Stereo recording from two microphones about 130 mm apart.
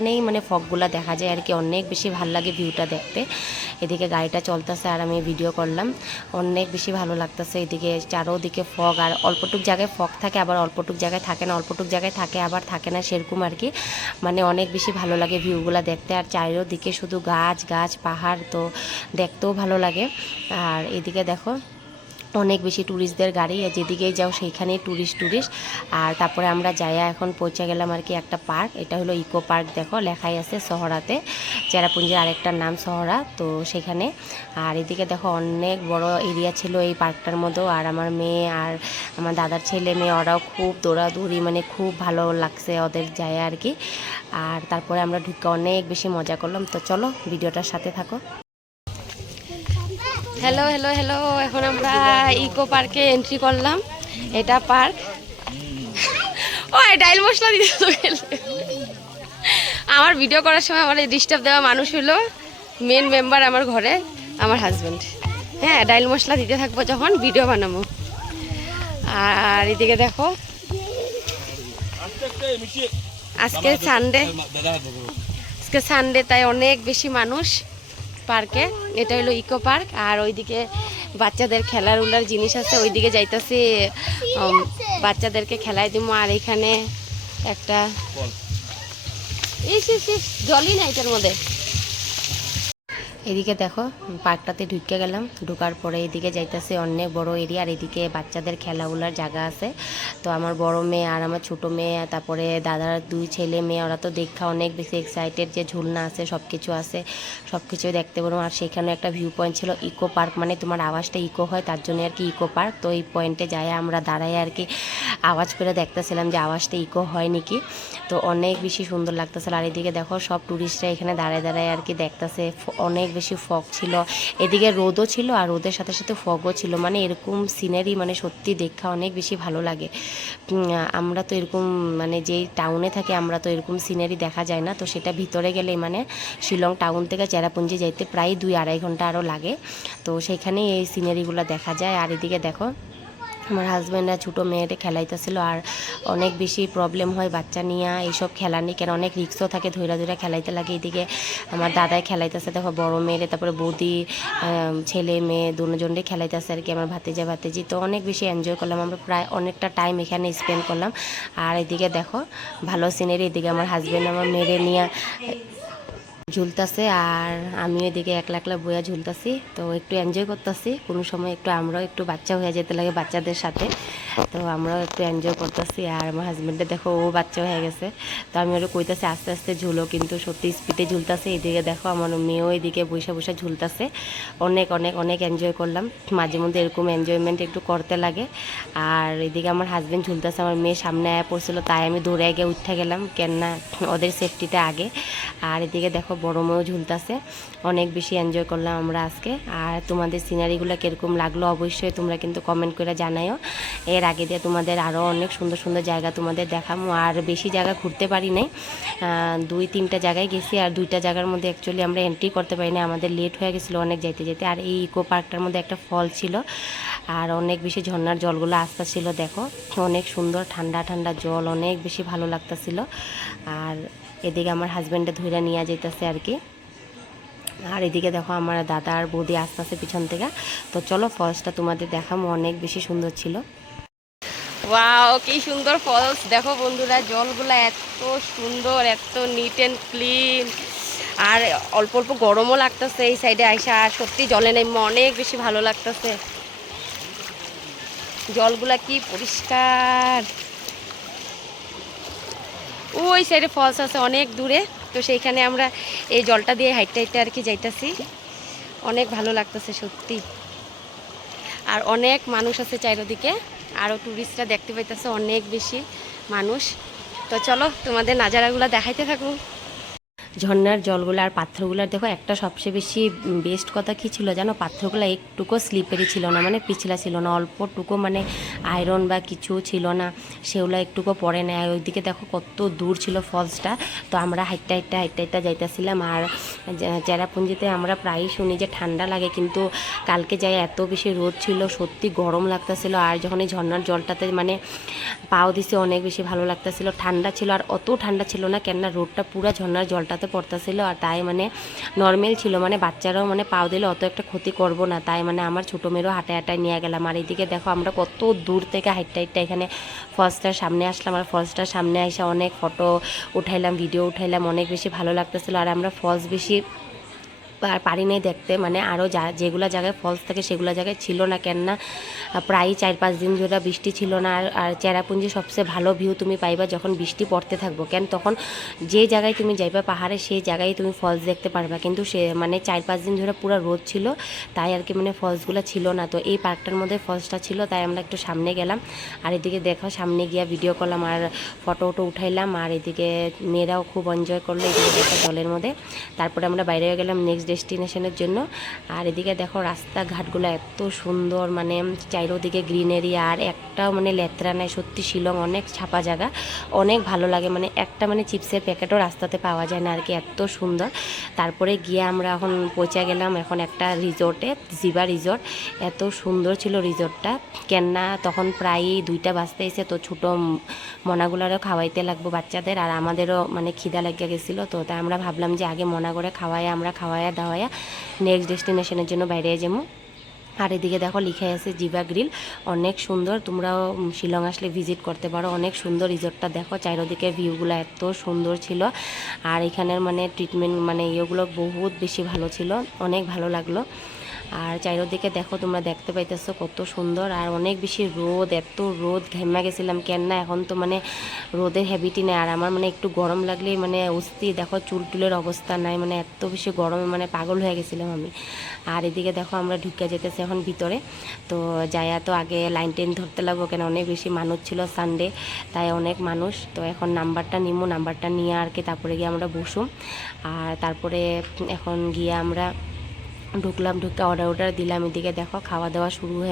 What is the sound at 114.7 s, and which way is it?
Speech, 5° left (ahead or behind).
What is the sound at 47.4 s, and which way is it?
Speech, 20° left (ahead or behind).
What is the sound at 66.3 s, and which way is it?
Speech, 5° right (ahead or behind).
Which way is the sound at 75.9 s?
5° right (ahead or behind).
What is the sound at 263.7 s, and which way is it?
A woman's voice, centre (ahead or behind).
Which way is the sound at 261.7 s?
15° right (ahead or behind).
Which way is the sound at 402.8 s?
5° left (ahead or behind).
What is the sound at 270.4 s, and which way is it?
Speech, 10° left (ahead or behind).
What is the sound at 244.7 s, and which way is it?
Speech, 5° right (ahead or behind).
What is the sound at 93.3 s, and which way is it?
A child's voice, 15° left (ahead or behind).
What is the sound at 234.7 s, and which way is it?
Speech, 10° right (ahead or behind).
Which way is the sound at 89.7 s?
25° left (ahead or behind).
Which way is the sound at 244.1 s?
25° right (ahead or behind).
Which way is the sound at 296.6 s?
5° left (ahead or behind).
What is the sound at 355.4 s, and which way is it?
Speech, centre (ahead or behind).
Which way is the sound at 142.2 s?
10° left (ahead or behind).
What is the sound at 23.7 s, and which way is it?
Speech, 5° left (ahead or behind).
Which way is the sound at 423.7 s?
5° left (ahead or behind).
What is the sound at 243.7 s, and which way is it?
Speech, 10° right (ahead or behind).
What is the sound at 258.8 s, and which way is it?
Speech, 10° right (ahead or behind).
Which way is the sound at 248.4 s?
10° left (ahead or behind).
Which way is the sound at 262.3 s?
35° right (ahead or behind).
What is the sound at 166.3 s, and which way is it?
A woman's voice, 20° left (ahead or behind).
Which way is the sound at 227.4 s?
15° left (ahead or behind).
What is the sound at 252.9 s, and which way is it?
Speech, 5° right (ahead or behind).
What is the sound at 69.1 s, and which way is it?
Speech, centre (ahead or behind).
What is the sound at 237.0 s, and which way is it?
Speech, 20° left (ahead or behind).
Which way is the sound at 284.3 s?
5° left (ahead or behind).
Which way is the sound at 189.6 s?
15° left (ahead or behind).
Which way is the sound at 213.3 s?
10° left (ahead or behind).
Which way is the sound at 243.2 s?
20° right (ahead or behind).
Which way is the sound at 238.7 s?
Centre (ahead or behind).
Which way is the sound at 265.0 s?
25° right (ahead or behind).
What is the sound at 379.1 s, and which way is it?
A woman's voice, 5° left (ahead or behind).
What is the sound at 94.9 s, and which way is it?
Speech, 15° left (ahead or behind).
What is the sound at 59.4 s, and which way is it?
Speech, centre (ahead or behind).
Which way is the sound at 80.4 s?
15° left (ahead or behind).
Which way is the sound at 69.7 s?
35° right (ahead or behind).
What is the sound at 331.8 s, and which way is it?
A woman's voice, centre (ahead or behind).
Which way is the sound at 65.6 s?
15° right (ahead or behind).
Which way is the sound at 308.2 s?
10° left (ahead or behind).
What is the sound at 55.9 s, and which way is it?
Speech, centre (ahead or behind).